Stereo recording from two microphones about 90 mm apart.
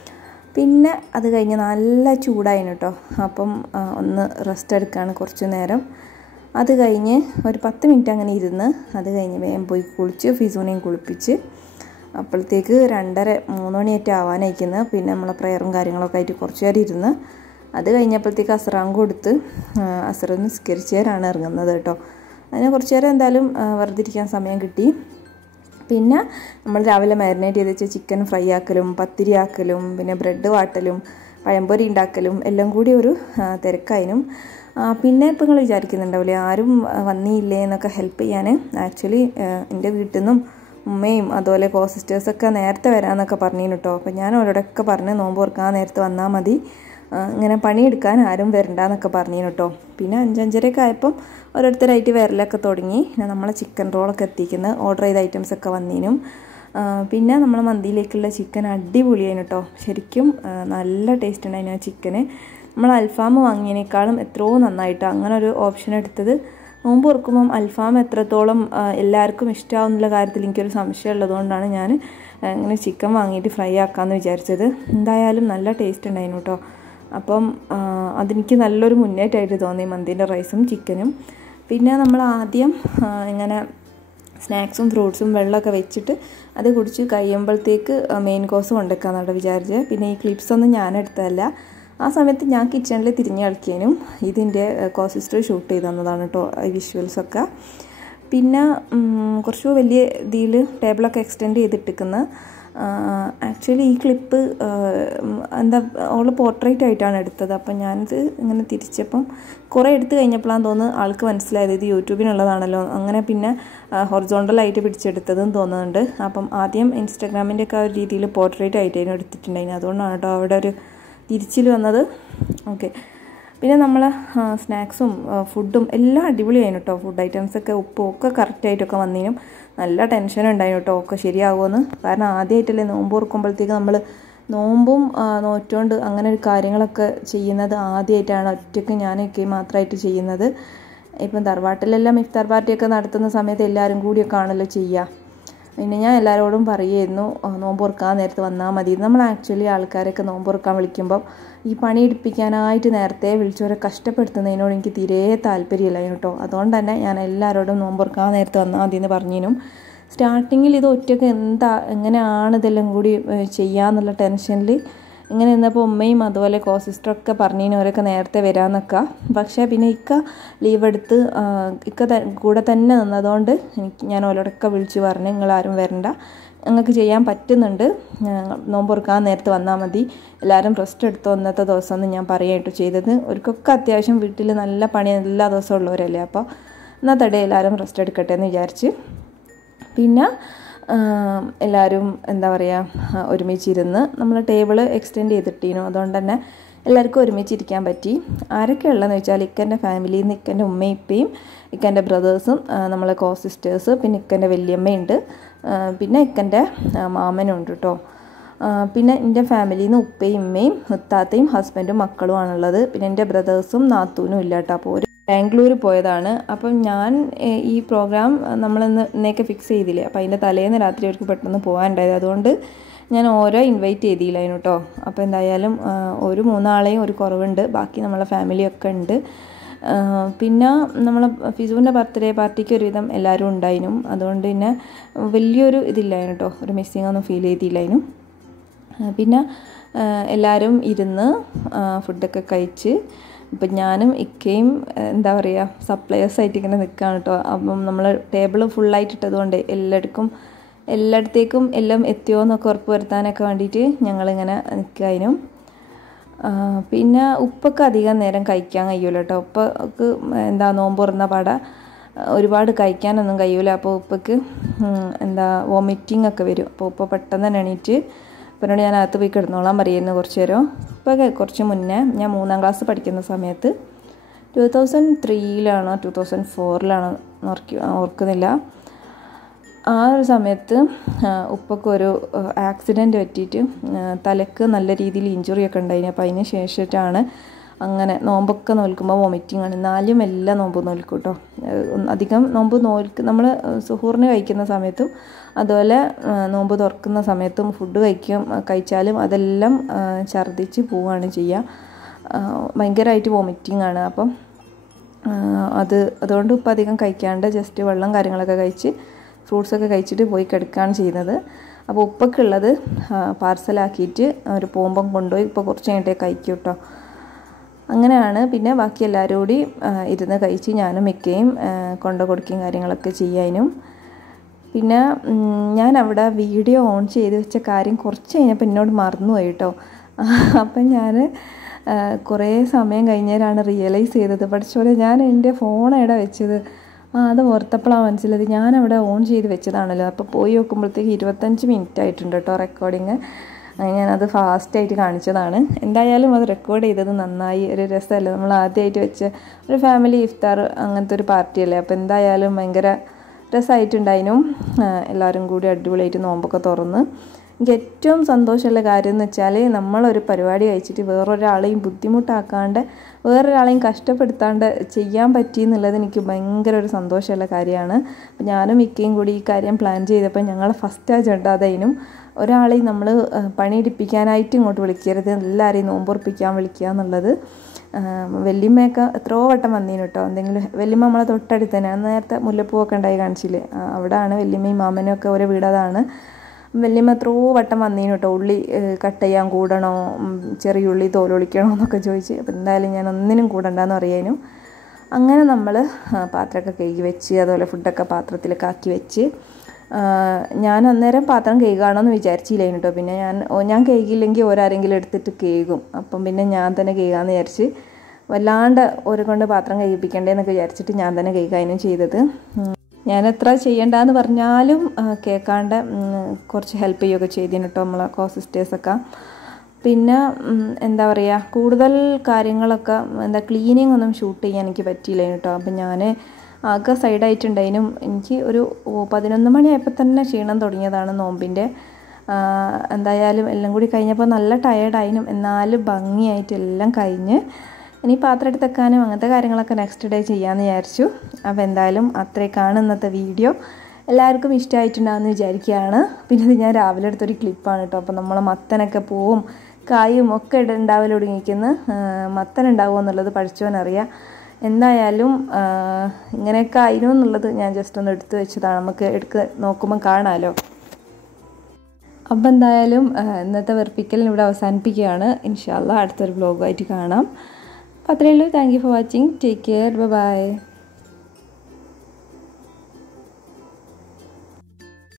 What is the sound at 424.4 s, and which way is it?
A woman's voice, 50° left (ahead or behind).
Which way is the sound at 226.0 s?
45° left (ahead or behind).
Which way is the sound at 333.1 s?
45° left (ahead or behind).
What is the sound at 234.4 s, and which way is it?
A woman's voice, 85° left.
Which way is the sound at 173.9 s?
45° left (ahead or behind).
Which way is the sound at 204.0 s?
50° left (ahead or behind).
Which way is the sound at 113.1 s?
30° left (ahead or behind).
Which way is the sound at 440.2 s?
55° left (ahead or behind).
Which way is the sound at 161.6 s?
45° left (ahead or behind).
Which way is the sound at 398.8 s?
45° left (ahead or behind).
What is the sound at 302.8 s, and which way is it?
Speech, 45° left (ahead or behind).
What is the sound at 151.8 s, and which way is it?
A woman's voice, 50° left (ahead or behind).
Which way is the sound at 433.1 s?
40° left (ahead or behind).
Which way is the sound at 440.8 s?
45° left (ahead or behind).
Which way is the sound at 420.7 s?
45° left (ahead or behind).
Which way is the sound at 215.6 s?
50° left (ahead or behind).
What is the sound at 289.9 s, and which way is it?
A woman's voice, 55° left (ahead or behind).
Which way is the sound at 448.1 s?
15° left (ahead or behind).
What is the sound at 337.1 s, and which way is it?
A woman's voice, 45° left (ahead or behind).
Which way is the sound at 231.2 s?
60° left (ahead or behind).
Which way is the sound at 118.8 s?
25° left (ahead or behind).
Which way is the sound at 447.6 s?
30° left (ahead or behind).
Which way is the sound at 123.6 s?
15° left (ahead or behind).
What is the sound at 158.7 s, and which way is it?
A woman's voice, 85° left.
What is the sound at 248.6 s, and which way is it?
A woman's voice, 55° left (ahead or behind).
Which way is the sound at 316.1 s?
40° left (ahead or behind).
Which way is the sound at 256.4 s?
50° left (ahead or behind).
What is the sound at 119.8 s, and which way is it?
A woman's voice, 20° left (ahead or behind).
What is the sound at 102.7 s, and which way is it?
A woman's voice, 30° left (ahead or behind).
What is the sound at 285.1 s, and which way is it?
A woman's voice, 60° left (ahead or behind).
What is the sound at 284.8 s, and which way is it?
A woman's voice, 60° left (ahead or behind).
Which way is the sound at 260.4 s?
60° left (ahead or behind).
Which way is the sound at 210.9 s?
35° left (ahead or behind).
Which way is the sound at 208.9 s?
40° left (ahead or behind).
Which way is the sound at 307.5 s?
40° left (ahead or behind).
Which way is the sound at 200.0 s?
50° left (ahead or behind).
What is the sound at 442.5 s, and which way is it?
A woman's voice, 35° left (ahead or behind).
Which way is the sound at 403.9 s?
45° left (ahead or behind).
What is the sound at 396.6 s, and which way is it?
A woman's voice, 40° left (ahead or behind).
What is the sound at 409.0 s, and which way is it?
A woman's voice, 25° left (ahead or behind).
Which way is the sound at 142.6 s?
40° left (ahead or behind).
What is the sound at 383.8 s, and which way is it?
A woman's voice, 20° left (ahead or behind).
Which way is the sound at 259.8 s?
45° left (ahead or behind).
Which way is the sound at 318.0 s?
40° left (ahead or behind).